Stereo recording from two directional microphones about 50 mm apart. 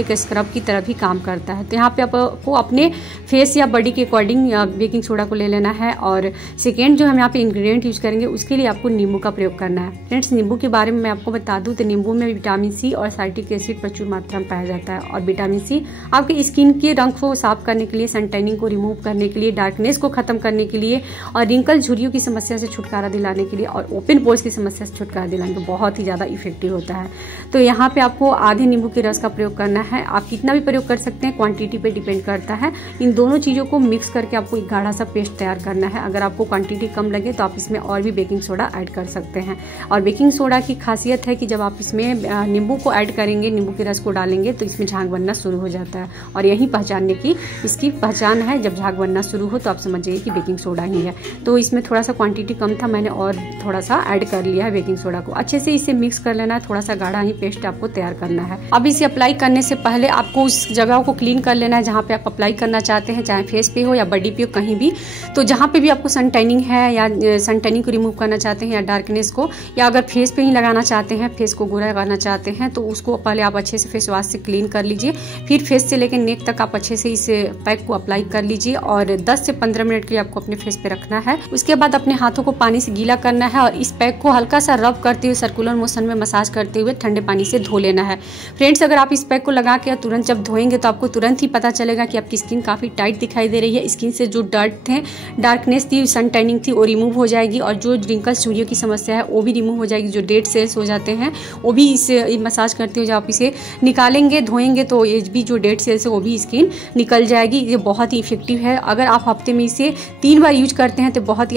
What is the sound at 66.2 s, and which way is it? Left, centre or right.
A woman's voice, right.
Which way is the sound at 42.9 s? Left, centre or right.
Right.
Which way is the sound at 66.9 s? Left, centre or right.
Right.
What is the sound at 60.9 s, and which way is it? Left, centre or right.
A woman's voice, right.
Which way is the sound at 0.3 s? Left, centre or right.
Centre.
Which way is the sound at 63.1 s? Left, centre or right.
Right.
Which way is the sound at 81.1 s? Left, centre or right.
Right.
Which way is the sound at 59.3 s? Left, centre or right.
Centre.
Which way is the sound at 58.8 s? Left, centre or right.
Right.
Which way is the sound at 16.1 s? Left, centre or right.
Right.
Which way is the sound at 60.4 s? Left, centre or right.
Centre.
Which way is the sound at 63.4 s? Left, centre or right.
Right.